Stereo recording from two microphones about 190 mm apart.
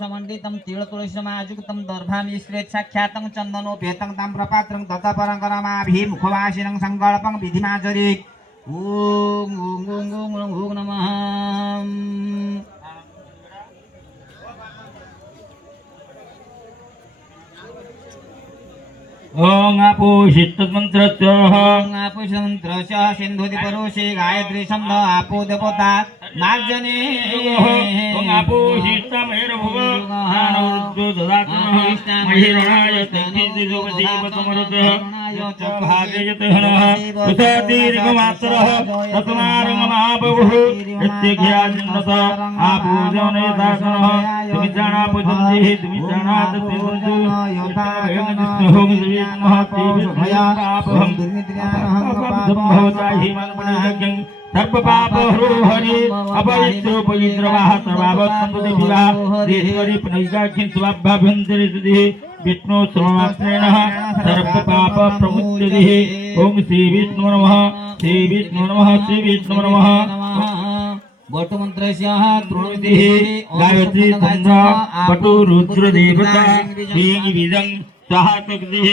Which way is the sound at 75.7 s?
60° left (ahead or behind).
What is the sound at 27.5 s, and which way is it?
Music, 10° right (ahead or behind).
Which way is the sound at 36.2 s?
60° right (ahead or behind).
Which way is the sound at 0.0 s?
20° left (ahead or behind).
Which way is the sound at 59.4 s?
10° left (ahead or behind).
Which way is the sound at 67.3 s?
10° right (ahead or behind).